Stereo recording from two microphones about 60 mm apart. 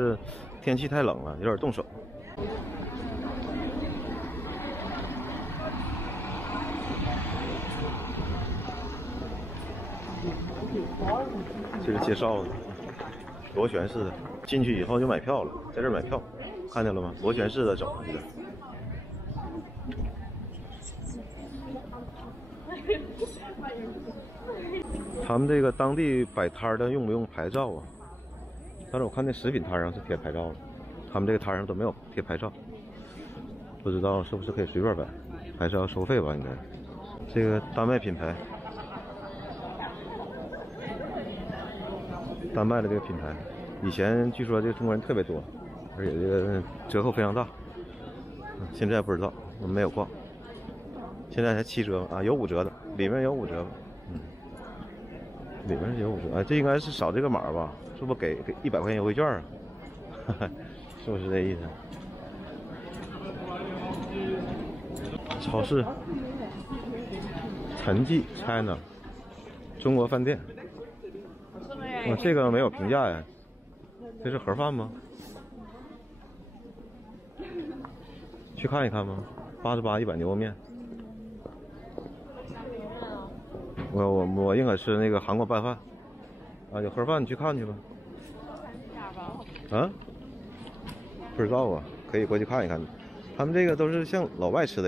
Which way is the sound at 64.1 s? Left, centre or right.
Centre.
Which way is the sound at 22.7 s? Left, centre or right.
Left.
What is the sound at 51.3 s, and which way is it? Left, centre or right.
Speech, centre.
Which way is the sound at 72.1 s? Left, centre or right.
Left.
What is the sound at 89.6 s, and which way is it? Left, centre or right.
Speech, left.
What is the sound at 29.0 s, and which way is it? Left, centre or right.
A man's voice, left.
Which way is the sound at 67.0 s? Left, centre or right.
Left.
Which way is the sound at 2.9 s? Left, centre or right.
Left.